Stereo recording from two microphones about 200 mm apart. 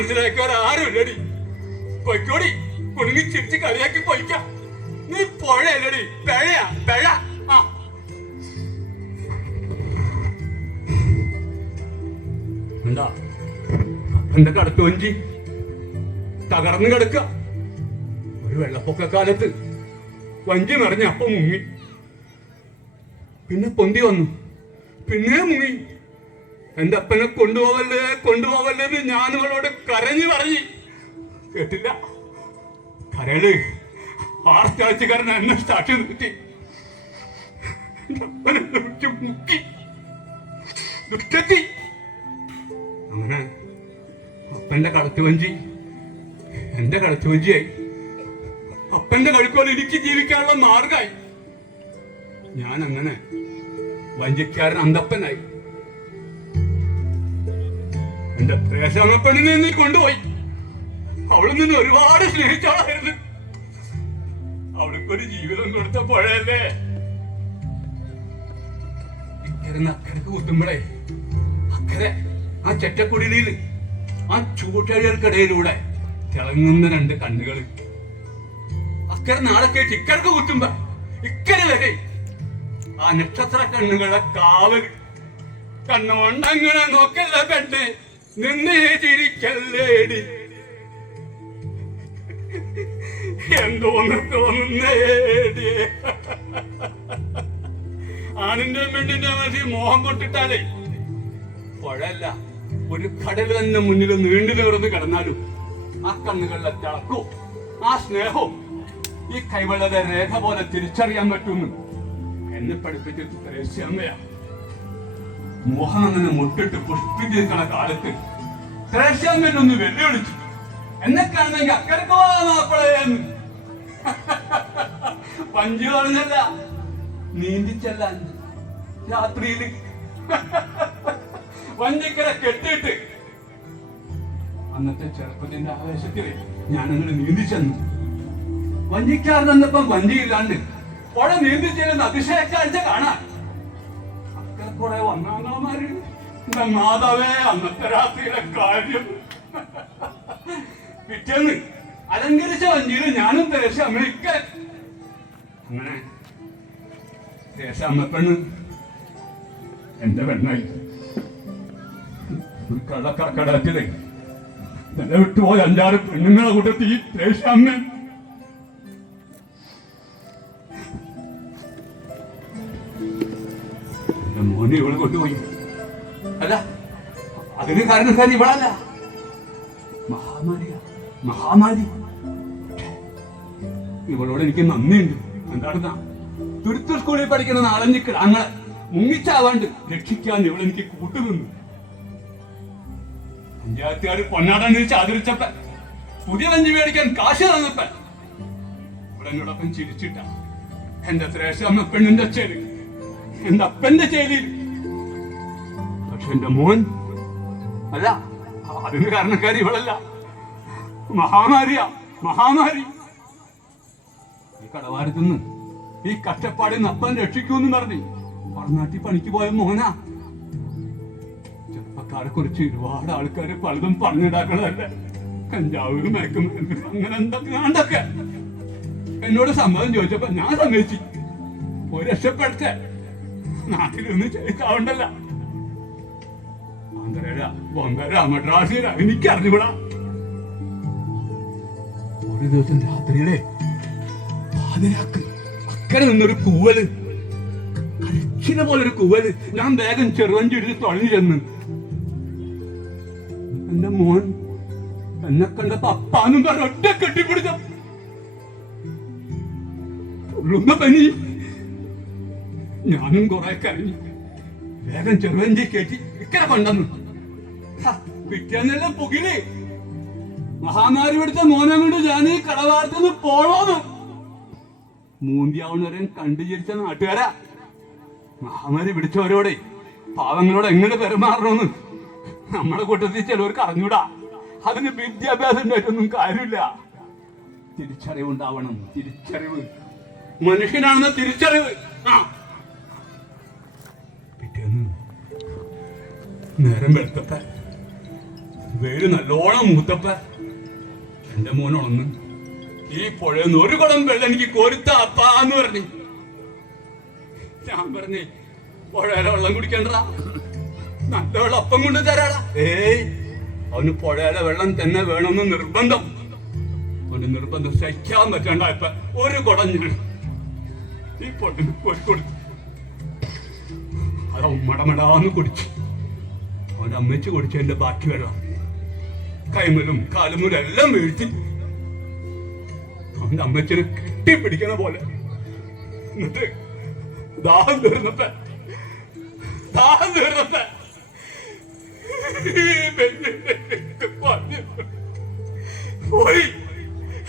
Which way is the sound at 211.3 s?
5° left (ahead or behind).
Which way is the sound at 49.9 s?
55° right (ahead or behind).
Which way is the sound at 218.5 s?
30° left (ahead or behind).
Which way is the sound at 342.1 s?
55° right (ahead or behind).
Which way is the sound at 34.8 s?
55° right (ahead or behind).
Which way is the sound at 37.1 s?
55° right (ahead or behind).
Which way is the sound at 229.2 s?
50° left (ahead or behind).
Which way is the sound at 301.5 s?
55° right (ahead or behind).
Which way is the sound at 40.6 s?
60° right (ahead or behind).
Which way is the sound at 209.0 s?
Centre (ahead or behind).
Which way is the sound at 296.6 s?
55° right (ahead or behind).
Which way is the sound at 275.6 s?
10° left (ahead or behind).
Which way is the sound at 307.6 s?
50° right (ahead or behind).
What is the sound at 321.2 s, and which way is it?
A man's voice, 60° right (ahead or behind).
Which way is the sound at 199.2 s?
55° left (ahead or behind).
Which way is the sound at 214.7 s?
15° left (ahead or behind).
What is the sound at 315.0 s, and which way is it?
A man's voice, 55° right (ahead or behind).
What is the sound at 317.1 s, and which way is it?
A man's voice, 55° right (ahead or behind).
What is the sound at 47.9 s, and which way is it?
Music, 55° right (ahead or behind).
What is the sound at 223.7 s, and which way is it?
A man's voice, 45° left (ahead or behind).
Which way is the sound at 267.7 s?
50° left (ahead or behind).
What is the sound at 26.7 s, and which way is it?
A man's voice, 50° right (ahead or behind).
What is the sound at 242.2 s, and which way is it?
Music, 45° left (ahead or behind).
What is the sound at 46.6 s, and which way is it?
Speech, 55° right (ahead or behind).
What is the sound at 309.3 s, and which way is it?
A man's voice, 55° right (ahead or behind).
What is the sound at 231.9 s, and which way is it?
Speech, 55° left (ahead or behind).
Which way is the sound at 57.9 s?
50° right (ahead or behind).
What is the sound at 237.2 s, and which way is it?
A man's voice, 50° left (ahead or behind).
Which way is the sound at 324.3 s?
60° right (ahead or behind).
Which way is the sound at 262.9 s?
50° left (ahead or behind).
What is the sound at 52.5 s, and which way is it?
Speech, 50° right (ahead or behind).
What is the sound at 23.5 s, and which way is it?
A man's voice, 50° right (ahead or behind).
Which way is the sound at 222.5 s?
40° left (ahead or behind).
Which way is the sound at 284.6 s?
10° right (ahead or behind).